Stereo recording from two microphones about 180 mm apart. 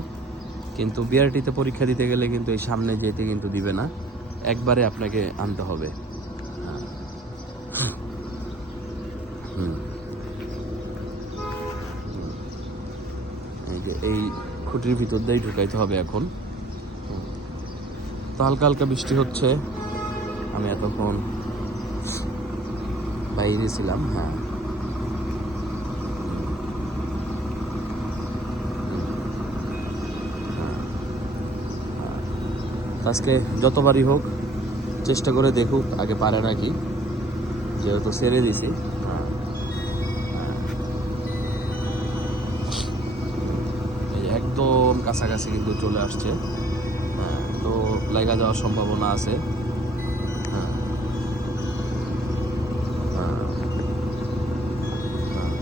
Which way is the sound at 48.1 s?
10° left (ahead or behind).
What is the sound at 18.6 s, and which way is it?
A man's voice, centre (ahead or behind).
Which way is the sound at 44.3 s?
5° left (ahead or behind).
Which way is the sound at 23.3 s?
20° left (ahead or behind).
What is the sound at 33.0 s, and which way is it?
Speech, 20° left (ahead or behind).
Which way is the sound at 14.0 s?
15° left (ahead or behind).